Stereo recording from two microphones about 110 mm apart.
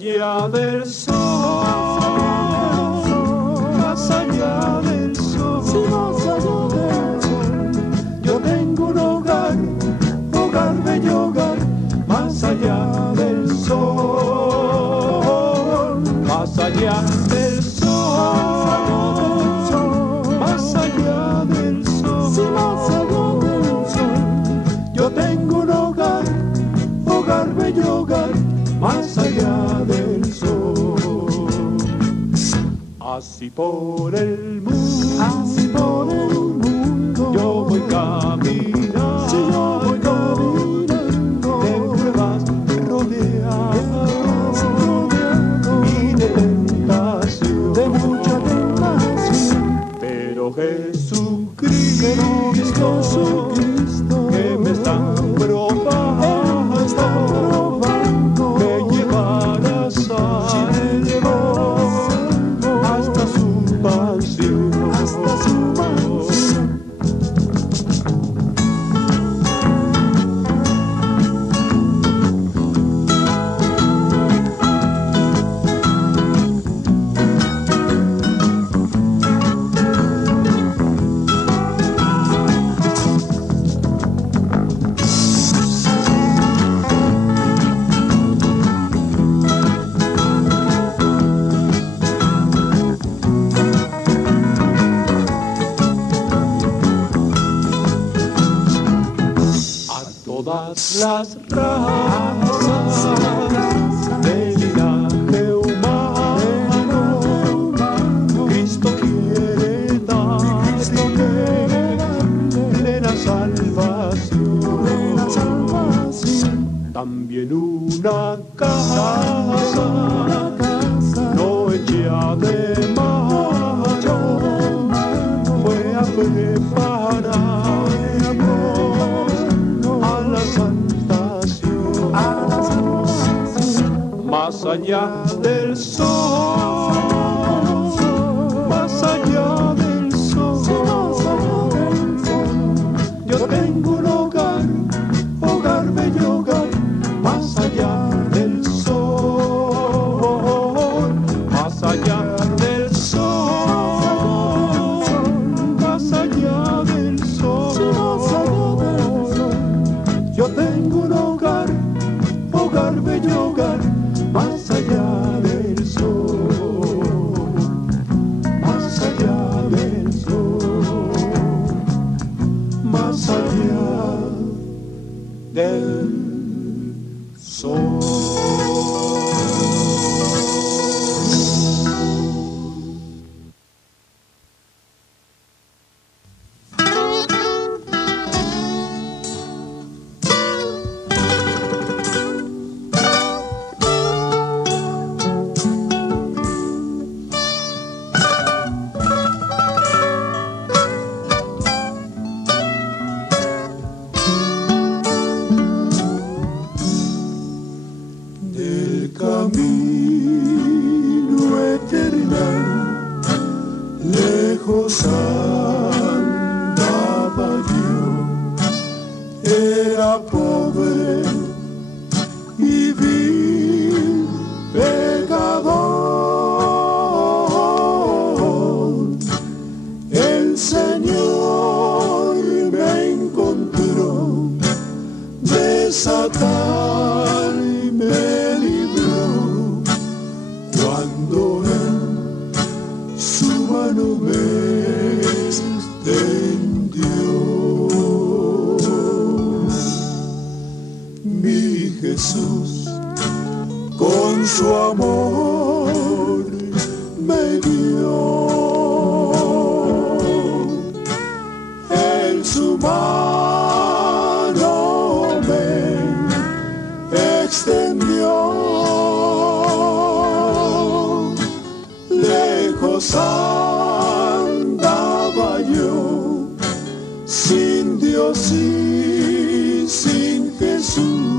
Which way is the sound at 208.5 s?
30° left (ahead or behind).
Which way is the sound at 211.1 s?
35° left (ahead or behind).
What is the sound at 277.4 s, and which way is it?
Music, 30° left (ahead or behind).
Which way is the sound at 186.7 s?
30° left (ahead or behind).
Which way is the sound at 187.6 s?
35° left (ahead or behind).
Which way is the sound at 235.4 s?
35° left (ahead or behind).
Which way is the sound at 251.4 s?
30° left (ahead or behind).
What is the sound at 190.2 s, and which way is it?
Music, 35° left (ahead or behind).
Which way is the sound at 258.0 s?
30° left (ahead or behind).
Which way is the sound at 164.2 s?
35° left (ahead or behind).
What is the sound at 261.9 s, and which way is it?
Music, 35° left (ahead or behind).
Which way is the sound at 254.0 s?
30° left (ahead or behind).